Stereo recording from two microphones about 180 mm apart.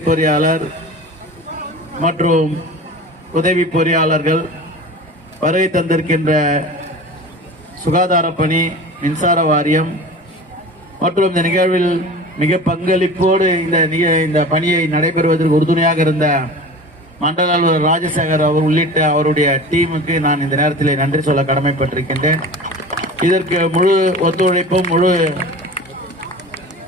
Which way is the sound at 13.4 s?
45° right (ahead or behind).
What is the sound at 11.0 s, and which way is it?
A man's voice, 50° right (ahead or behind).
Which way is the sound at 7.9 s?
45° right (ahead or behind).